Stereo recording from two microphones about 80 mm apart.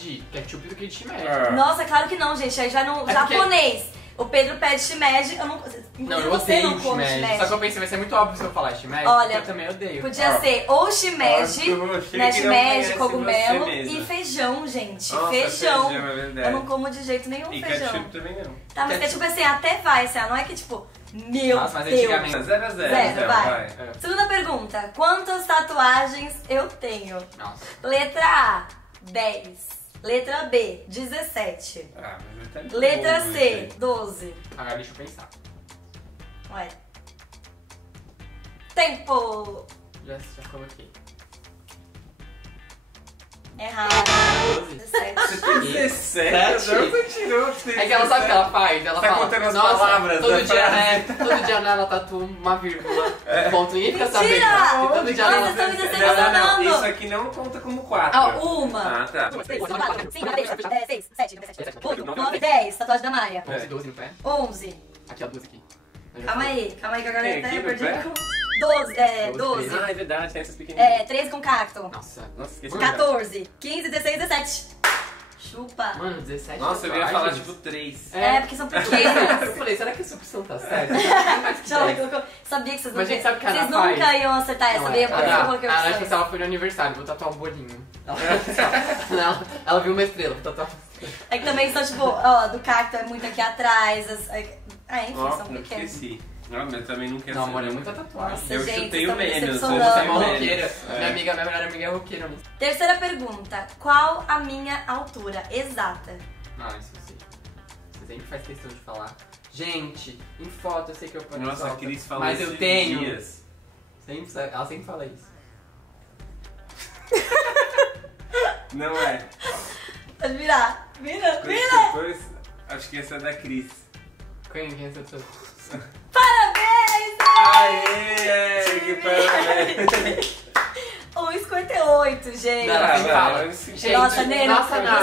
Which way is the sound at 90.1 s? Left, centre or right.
Centre.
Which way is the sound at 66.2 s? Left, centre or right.
Centre.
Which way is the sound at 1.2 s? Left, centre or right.
Centre.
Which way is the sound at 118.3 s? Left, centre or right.
Centre.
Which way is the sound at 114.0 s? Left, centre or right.
Centre.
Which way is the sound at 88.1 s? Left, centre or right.
Centre.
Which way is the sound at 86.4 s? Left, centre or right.
Centre.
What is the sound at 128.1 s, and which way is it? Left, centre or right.
Speech, centre.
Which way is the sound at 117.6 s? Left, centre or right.
Right.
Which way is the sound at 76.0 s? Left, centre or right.
Centre.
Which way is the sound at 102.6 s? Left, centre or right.
Centre.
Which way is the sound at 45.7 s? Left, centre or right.
Centre.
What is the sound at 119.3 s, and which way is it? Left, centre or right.
A woman's voice, centre.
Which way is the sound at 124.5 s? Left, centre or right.
Centre.